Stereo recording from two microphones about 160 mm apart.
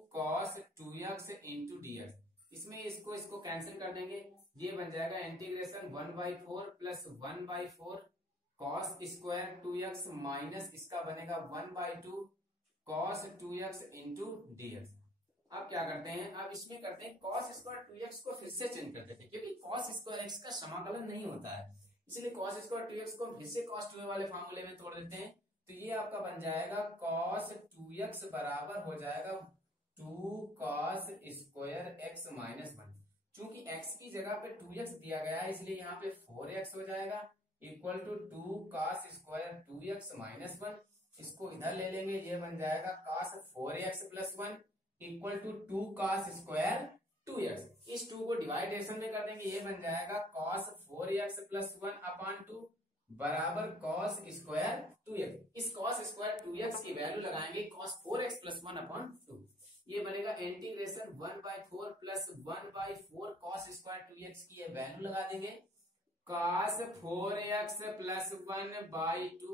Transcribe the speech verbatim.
Cos two x into D x, इसमें इसको इसको कैंसिल कर देंगे, ये बन जाएगा integration one by four plus one by four cos square to x minus इसका बनेगा one by two cos two x into D x. अब क्या करते हैं, अब इसमें करते हैं कॉस स्क्वायर टू एक्स को फिर से चेंज कर देते हैं, क्योंकि कॉस स्क्वायर एक्स का समाकलन नहीं होता है, इसलिए कॉस स्क्वायर टू एक्स को फिर से कॉस टू ए वाले फार्मूले में तोड़ देते हैं। तो ये आपका बन जाएगा कॉस टू एक्स बराबर हो जाएगा to cos square x minus one. चूंकि एक्स की जगह पे टू एक्स दिया गया है इसलिए यहाँ पे फोर एक्स हो जाएगा equal to to cos square to x minus one. इसको इधर ले लेंगे, ये बन जाएगा cos four x plus one equal to to cos square to x. इस टू को डिवाइडेशन में कर देंगे, ये बन जाएगा cos four x plus one upon two बराबर कॉस स्क्वायर टू एक्स। इस कॉस स्क्वायर टू एक्स की वैल्यू लगाएंगे cos four x plus one upon two, ये बनेगा integration one by four plus one by four cos square to x की ये value लगा देंगे cos four x plus one by two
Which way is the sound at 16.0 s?
25° right (ahead or behind).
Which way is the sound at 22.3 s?
20° right (ahead or behind).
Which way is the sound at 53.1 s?
10° right (ahead or behind).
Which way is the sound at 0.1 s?
15° right (ahead or behind).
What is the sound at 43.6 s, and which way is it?
Speech, 10° right (ahead or behind).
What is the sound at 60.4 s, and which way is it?
Speech, 25° right (ahead or behind).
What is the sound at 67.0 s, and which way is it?
Speech, 20° right (ahead or behind).